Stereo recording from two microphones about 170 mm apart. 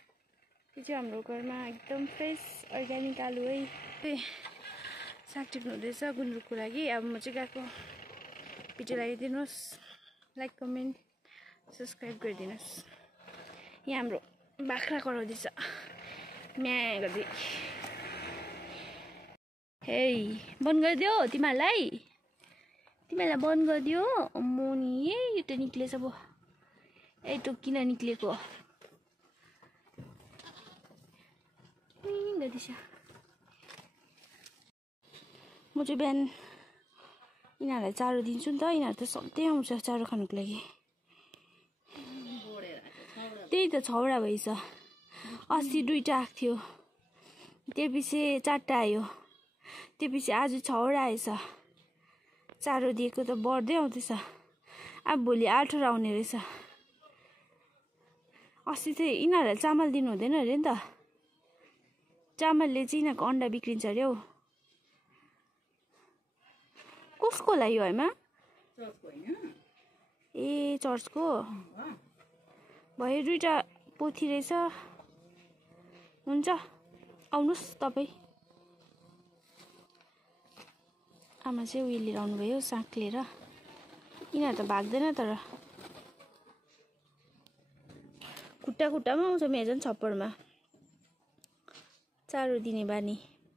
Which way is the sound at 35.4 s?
Centre (ahead or behind).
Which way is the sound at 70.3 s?
5° left (ahead or behind).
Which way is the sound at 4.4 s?
70° left (ahead or behind).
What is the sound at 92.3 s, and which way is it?
Speech, centre (ahead or behind).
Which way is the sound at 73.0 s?
5° left (ahead or behind).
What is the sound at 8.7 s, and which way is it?
Speech, centre (ahead or behind).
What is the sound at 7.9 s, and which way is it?
Vehicle, 60° left (ahead or behind).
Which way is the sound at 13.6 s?
5° right (ahead or behind).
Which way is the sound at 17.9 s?
70° left (ahead or behind).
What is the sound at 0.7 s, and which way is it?
Speech, 10° right (ahead or behind).